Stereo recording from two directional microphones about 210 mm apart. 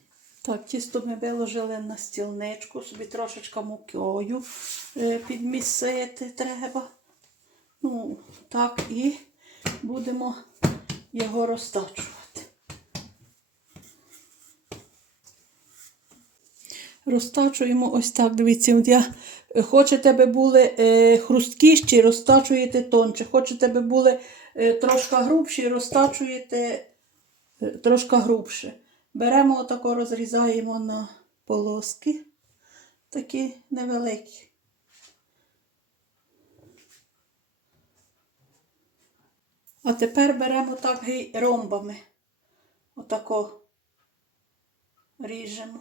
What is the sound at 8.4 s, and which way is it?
Speech, 40° right (ahead or behind).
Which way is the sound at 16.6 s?
45° right (ahead or behind).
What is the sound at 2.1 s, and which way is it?
Speech, 35° right (ahead or behind).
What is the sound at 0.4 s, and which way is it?
Speech, 45° right (ahead or behind).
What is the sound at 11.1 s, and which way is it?
Speech, 30° right (ahead or behind).